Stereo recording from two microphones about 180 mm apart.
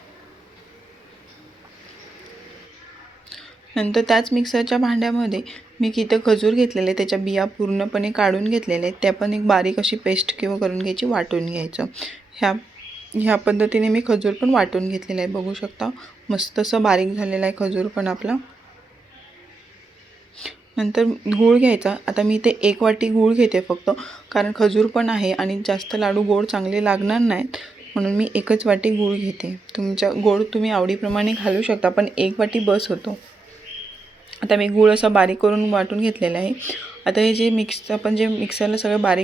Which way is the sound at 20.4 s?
Centre (ahead or behind).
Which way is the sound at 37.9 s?
Centre (ahead or behind).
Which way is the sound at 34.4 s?
5° right (ahead or behind).